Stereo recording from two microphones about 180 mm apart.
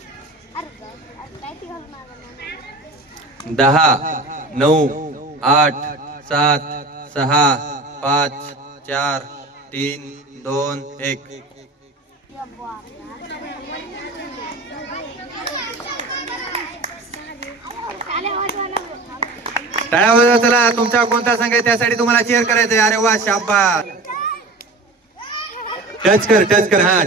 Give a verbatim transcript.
दहा, नऊ, आठ, सात, सहा, पाच, चार, तीन, दोन, एक. टाळ्या वाजवा. चला, तुमचा कोणता संघ आहे त्यासाठी तुम्हाला चेअर करायचंय. अरे वा, शाबास. टच कर टच कर हा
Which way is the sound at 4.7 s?
50° right (ahead or behind).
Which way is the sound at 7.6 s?
40° right (ahead or behind).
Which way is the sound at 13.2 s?
75° left (ahead or behind).